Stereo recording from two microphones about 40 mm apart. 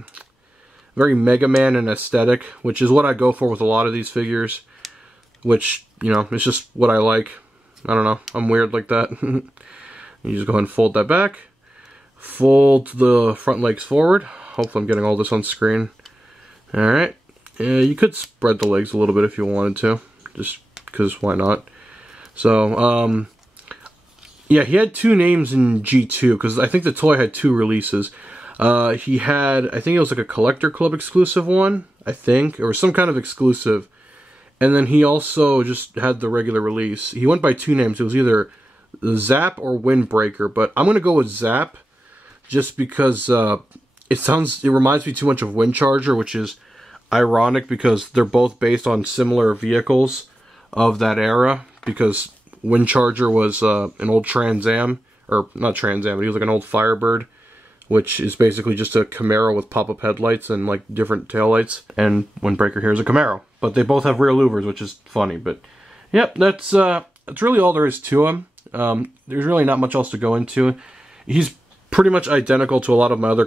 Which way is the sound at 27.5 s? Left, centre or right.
Right.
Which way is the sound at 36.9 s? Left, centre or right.
Right.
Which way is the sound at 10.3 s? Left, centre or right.
Right.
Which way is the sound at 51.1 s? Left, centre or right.
Centre.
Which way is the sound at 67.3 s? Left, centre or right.
Right.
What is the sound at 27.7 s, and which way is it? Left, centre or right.
Speech, right.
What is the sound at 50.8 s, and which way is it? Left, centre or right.
Speech, centre.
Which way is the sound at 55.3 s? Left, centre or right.
Right.